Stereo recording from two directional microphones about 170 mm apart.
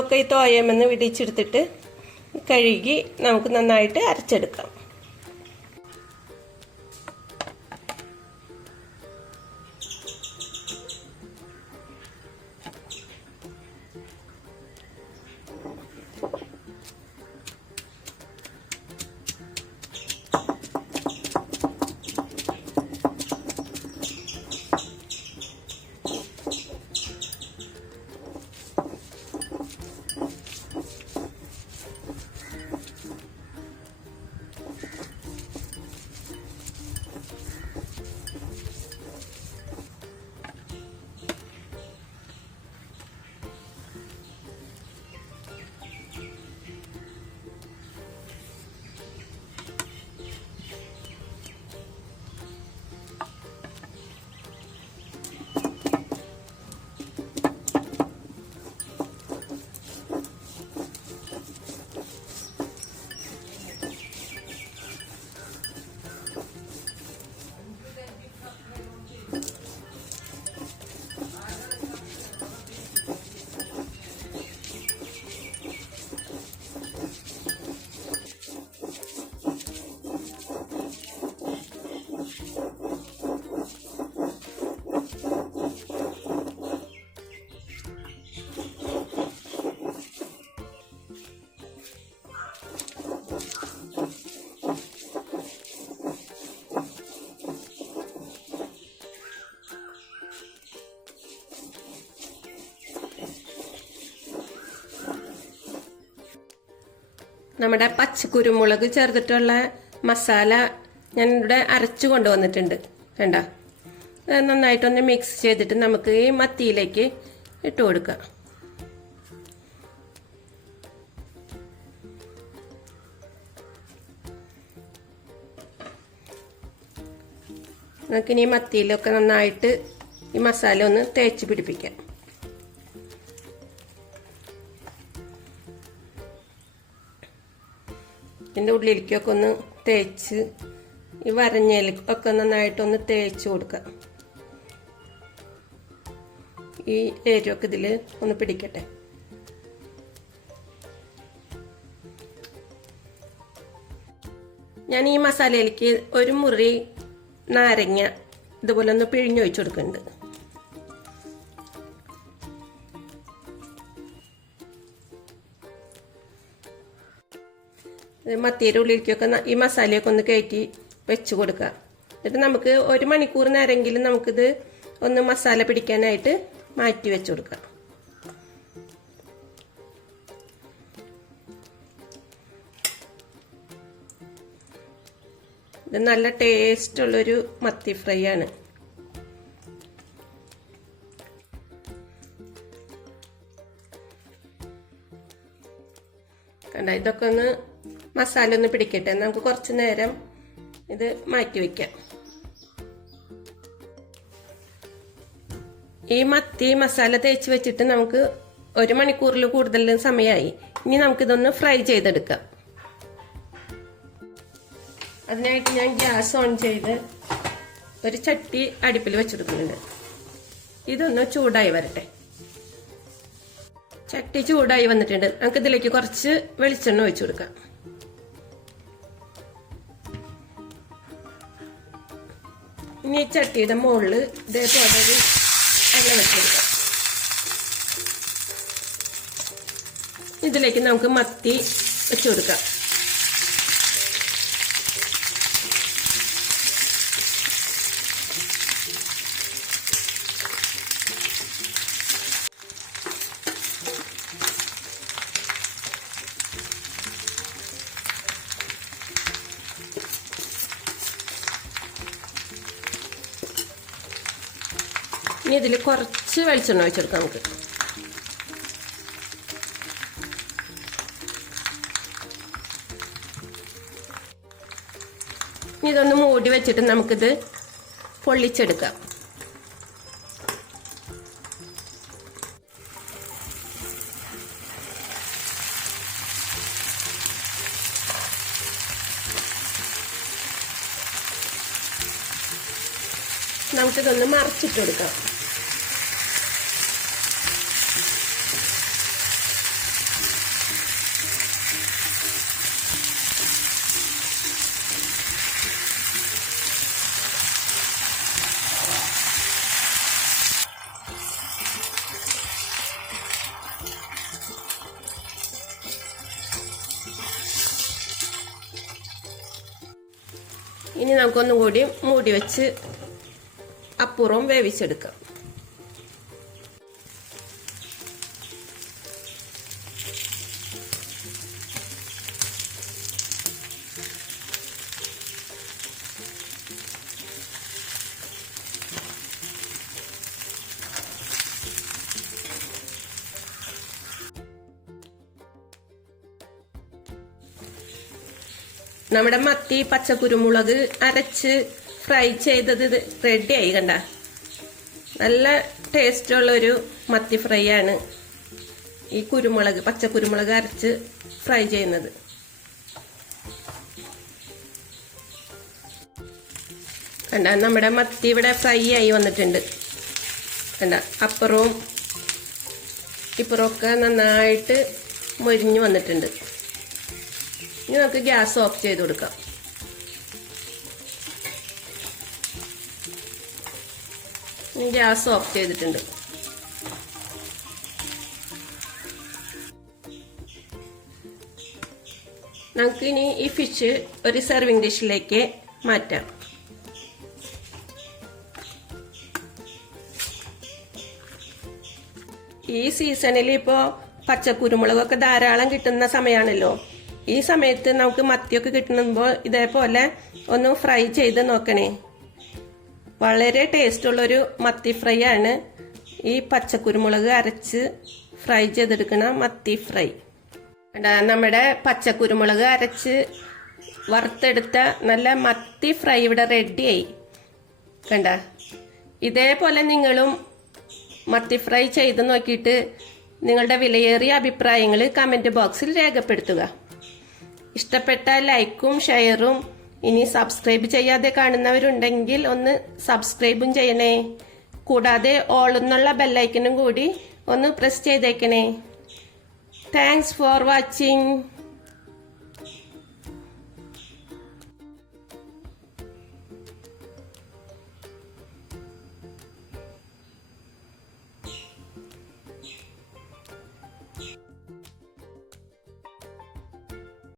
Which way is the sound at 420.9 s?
65° left (ahead or behind).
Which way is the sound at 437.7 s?
60° left (ahead or behind).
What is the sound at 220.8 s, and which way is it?
Speech, 70° left (ahead or behind).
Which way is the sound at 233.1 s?
70° left (ahead or behind).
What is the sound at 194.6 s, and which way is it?
Music, centre (ahead or behind).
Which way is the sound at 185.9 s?
65° left (ahead or behind).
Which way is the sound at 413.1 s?
60° left (ahead or behind).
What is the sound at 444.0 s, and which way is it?
Speech, 60° left (ahead or behind).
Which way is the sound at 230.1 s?
Centre (ahead or behind).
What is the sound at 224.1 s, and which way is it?
Speech, 70° left (ahead or behind).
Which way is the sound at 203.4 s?
Centre (ahead or behind).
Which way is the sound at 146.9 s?
60° left (ahead or behind).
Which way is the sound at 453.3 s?
Centre (ahead or behind).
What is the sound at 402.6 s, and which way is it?
A woman's voice, 60° left (ahead or behind).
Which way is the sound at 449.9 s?
60° left (ahead or behind).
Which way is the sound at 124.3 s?
Centre (ahead or behind).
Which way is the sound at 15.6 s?
Centre (ahead or behind).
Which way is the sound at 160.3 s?
Centre (ahead or behind).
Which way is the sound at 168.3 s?
60° left (ahead or behind).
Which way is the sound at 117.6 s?
80° left.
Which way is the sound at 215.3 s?
55° left (ahead or behind).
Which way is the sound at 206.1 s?
60° left (ahead or behind).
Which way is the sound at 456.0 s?
Centre (ahead or behind).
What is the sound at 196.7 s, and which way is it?
A woman's voice, 65° left (ahead or behind).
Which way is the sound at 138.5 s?
60° left (ahead or behind).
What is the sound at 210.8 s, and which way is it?
Speech, 60° left (ahead or behind).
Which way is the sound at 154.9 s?
70° left (ahead or behind).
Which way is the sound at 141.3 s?
60° left (ahead or behind).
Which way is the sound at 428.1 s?
60° left (ahead or behind).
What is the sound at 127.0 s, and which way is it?
Music, centre (ahead or behind).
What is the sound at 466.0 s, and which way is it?
Music, centre (ahead or behind).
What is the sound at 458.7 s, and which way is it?
Music, centre (ahead or behind).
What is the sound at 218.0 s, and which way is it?
Speech, 65° left (ahead or behind).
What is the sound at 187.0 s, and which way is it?
A woman's voice, 60° left (ahead or behind).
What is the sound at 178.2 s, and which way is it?
Music, centre (ahead or behind).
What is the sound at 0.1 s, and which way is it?
A woman's voice, centre (ahead or behind).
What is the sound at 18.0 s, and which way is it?
Music, centre (ahead or behind).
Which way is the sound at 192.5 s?
Centre (ahead or behind).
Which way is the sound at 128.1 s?
60° left (ahead or behind).